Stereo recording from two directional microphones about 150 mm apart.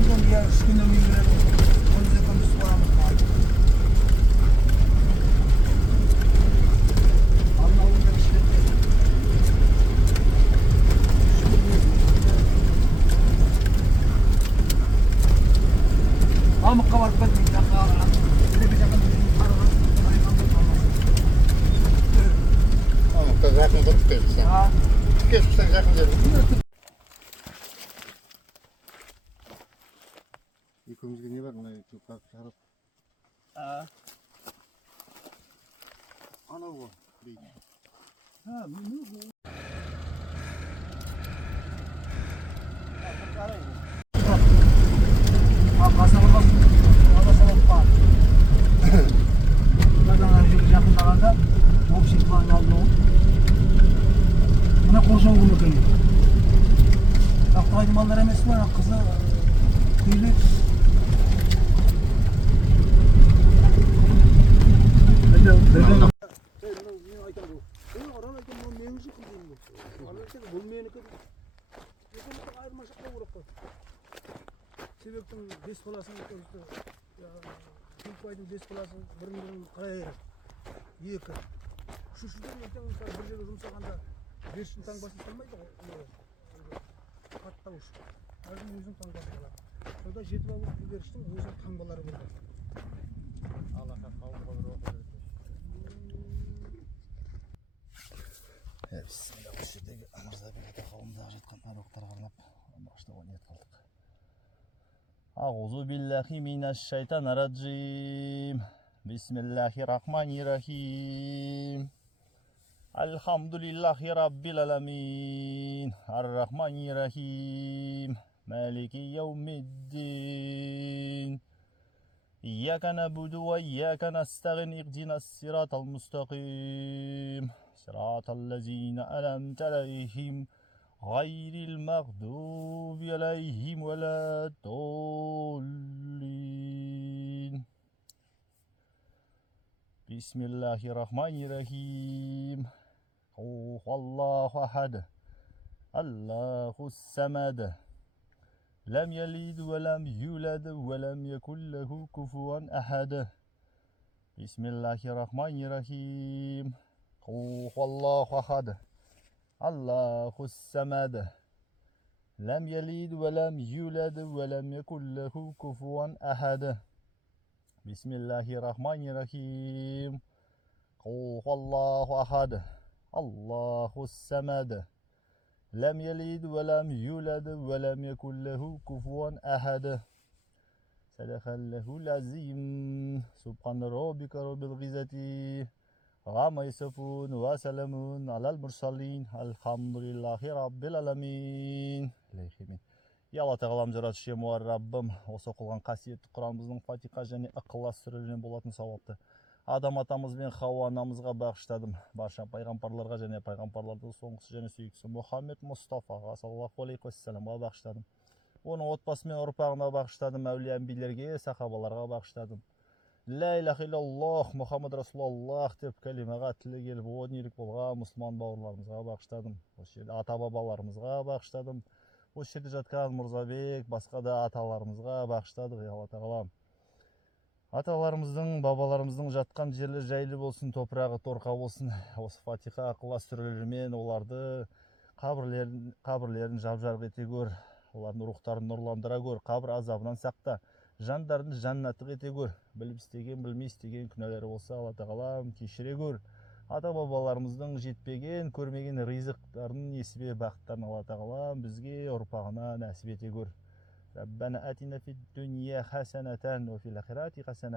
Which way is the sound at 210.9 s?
25° left (ahead or behind).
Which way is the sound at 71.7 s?
5° left (ahead or behind).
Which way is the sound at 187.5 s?
35° left (ahead or behind).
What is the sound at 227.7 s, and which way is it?
A man's voice, 30° left (ahead or behind).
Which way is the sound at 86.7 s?
Centre (ahead or behind).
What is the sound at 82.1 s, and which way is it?
Speech, 25° left (ahead or behind).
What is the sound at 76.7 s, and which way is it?
Speech, centre (ahead or behind).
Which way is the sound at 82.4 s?
Centre (ahead or behind).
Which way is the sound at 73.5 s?
Centre (ahead or behind).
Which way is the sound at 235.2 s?
30° left (ahead or behind).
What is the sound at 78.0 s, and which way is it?
Speech, centre (ahead or behind).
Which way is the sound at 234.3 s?
30° left (ahead or behind).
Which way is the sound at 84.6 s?
25° left (ahead or behind).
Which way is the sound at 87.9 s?
Centre (ahead or behind).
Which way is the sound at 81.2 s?
5° left (ahead or behind).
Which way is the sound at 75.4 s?
Centre (ahead or behind).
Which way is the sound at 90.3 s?
20° left (ahead or behind).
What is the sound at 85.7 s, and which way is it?
Speech, centre (ahead or behind).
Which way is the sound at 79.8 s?
30° left (ahead or behind).